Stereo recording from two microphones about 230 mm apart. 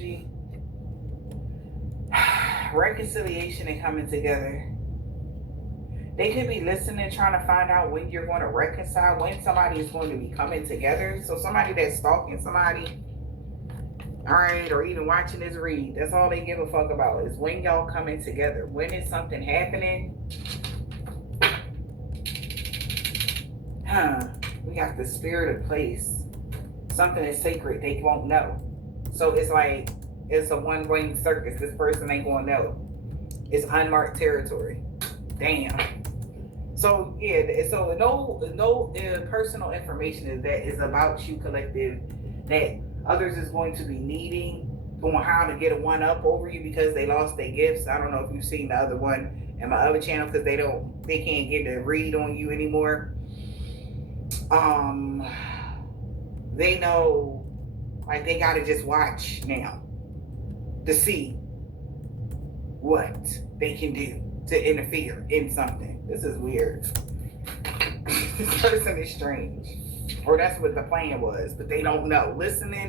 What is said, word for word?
reconciliation and coming together. They could be listening, trying to find out when you're going to reconcile, when somebody is going to be coming together. So somebody that's stalking somebody, all right, or even watching this read, that's all they give a fuck about is when y'all coming together. When is something happening? Huh. We got the spirit of place. Something is sacred. They won't know. So it's like, it's a one-way circus. This person ain't going to know. It's unmarked territory. Damn. So yeah, so no, no uh, personal information is that is about you, collective, that others is going to be needing, on how to get a one up over you because they lost their gifts. I don't know if you've seen the other one in my other channel because they don't, they can't get a read on you anymore. Um, they know, like they gotta just watch now to see what they can do to interfere in something. This is weird. This person is strange. Or that's what the plan was, but they don't know. Listening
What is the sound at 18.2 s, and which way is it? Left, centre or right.
Speech, right.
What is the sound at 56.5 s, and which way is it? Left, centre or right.
A man's voice, right.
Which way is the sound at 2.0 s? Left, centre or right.
Right.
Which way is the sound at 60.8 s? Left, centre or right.
Right.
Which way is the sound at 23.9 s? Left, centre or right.
Right.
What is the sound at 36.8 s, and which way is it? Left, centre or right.
Speech, right.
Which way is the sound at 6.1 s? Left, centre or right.
Right.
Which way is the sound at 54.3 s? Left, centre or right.
Right.